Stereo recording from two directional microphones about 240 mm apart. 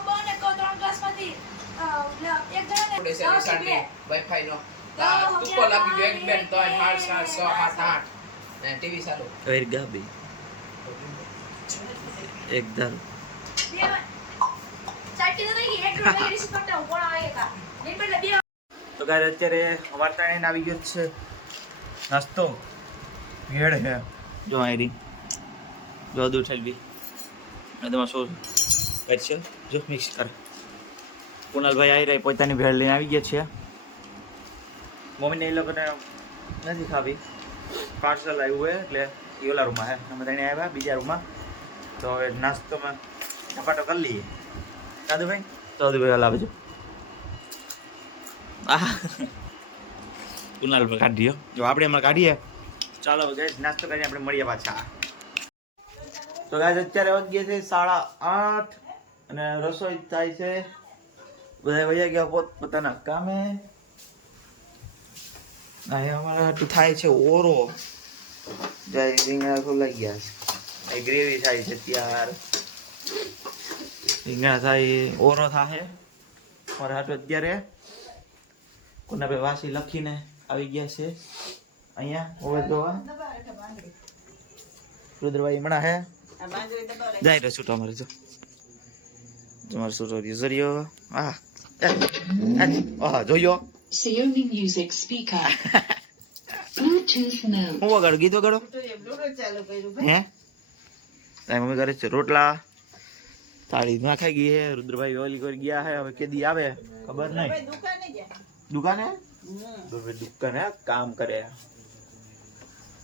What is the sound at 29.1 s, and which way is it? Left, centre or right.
Speech, left.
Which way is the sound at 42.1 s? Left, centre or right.
Centre.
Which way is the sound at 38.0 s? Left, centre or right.
Centre.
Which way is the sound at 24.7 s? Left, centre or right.
Centre.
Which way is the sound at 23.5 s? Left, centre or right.
Centre.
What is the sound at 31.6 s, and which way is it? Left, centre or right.
A man's voice, left.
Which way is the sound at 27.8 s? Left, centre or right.
Centre.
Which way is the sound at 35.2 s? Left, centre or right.
Centre.